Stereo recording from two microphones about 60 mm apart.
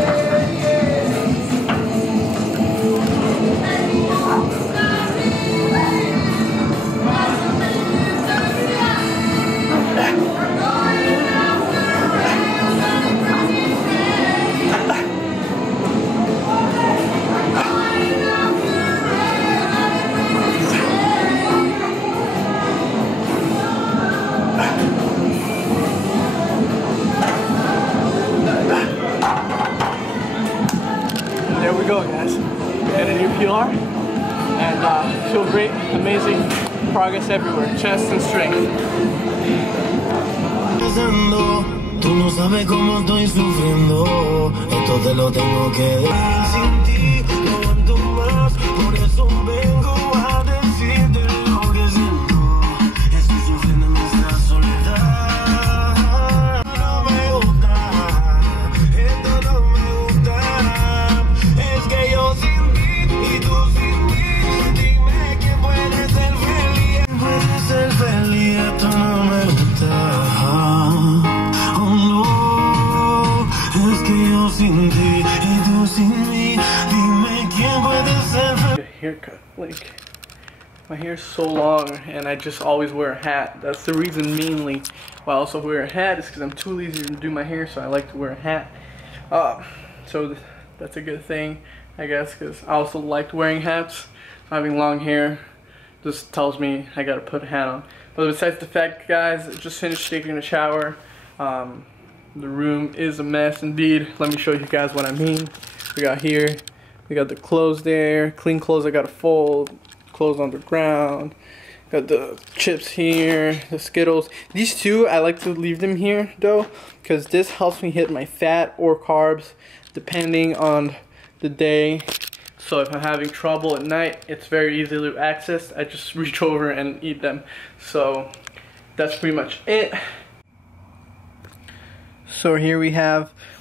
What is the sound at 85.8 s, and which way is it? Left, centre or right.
Speech, centre.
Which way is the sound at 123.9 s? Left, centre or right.
Centre.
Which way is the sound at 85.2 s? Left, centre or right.
Centre.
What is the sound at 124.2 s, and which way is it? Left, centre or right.
Speech, centre.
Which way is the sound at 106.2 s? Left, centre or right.
Centre.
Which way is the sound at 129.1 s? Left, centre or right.
Right.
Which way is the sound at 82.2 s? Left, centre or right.
Centre.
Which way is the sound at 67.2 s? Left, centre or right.
Right.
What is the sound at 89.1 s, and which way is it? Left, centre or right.
Speech, centre.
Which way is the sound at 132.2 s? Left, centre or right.
Left.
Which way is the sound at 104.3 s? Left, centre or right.
Right.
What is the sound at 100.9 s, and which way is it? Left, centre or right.
Speech, centre.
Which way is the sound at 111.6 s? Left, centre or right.
Centre.